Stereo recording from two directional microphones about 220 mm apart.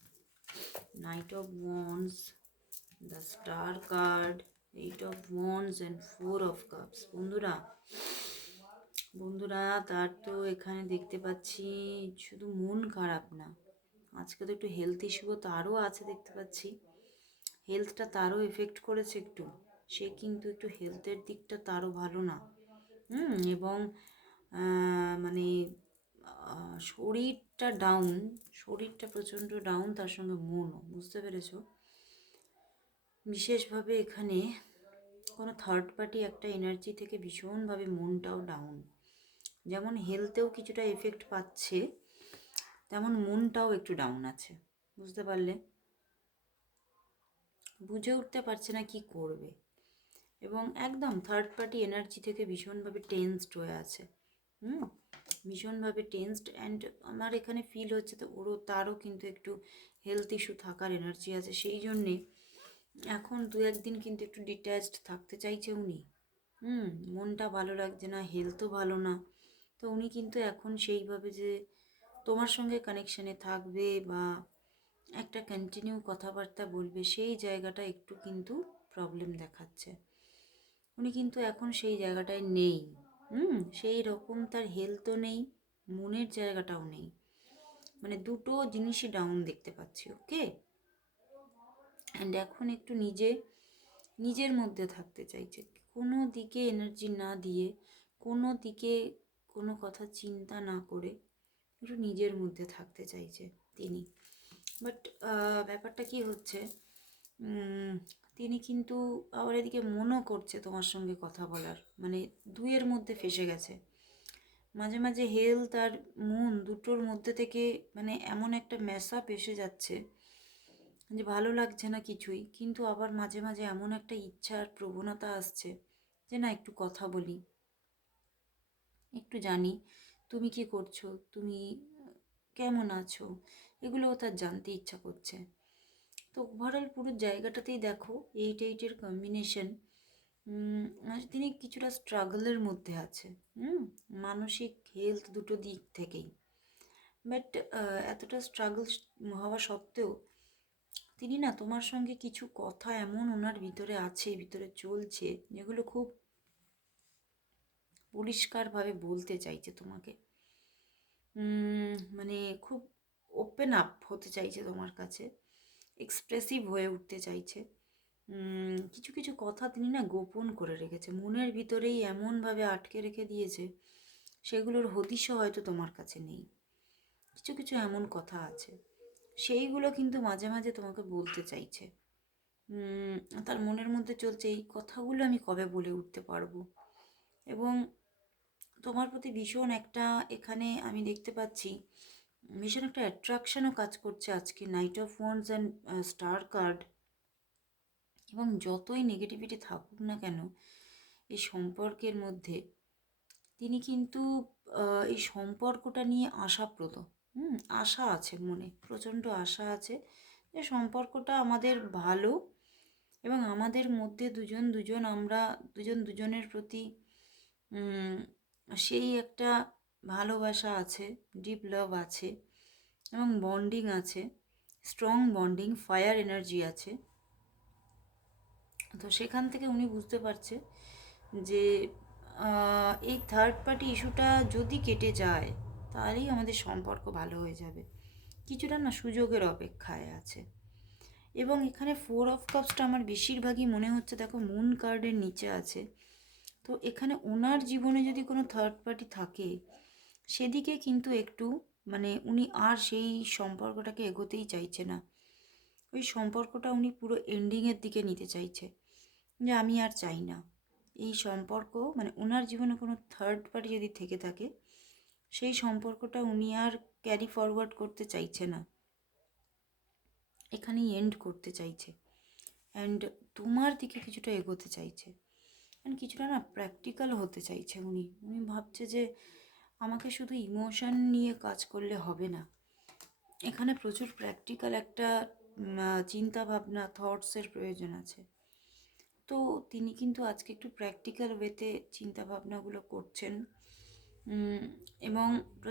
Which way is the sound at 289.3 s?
45° right (ahead or behind).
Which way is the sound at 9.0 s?
50° right (ahead or behind).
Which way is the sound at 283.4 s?
40° right (ahead or behind).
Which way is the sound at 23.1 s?
55° right (ahead or behind).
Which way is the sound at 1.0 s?
55° right (ahead or behind).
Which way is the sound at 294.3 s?
45° right (ahead or behind).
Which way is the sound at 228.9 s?
45° right (ahead or behind).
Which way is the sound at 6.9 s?
50° right (ahead or behind).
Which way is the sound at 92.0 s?
45° right (ahead or behind).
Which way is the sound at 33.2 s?
50° right (ahead or behind).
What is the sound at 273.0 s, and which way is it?
Speech, 45° right (ahead or behind).